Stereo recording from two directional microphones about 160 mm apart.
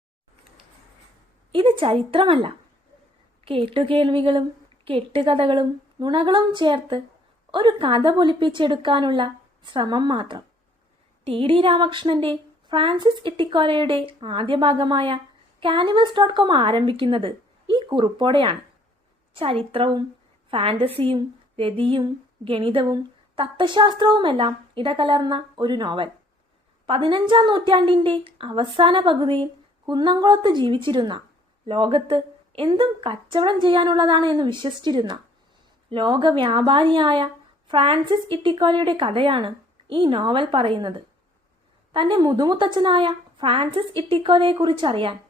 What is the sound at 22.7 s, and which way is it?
A woman's voice, 30° right (ahead or behind).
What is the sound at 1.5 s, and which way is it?
A woman's voice, 35° right (ahead or behind).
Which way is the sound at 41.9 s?
30° right (ahead or behind).